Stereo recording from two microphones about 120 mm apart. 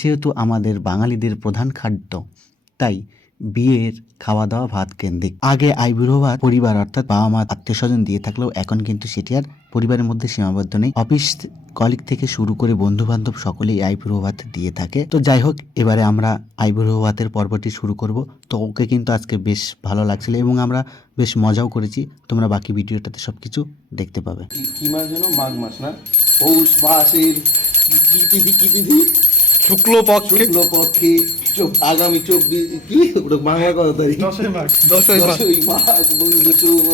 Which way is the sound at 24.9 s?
10° left (ahead or behind).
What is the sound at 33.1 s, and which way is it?
A man's voice, 80° left.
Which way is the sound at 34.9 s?
5° right (ahead or behind).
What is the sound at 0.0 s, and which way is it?
Speech, 20° left (ahead or behind).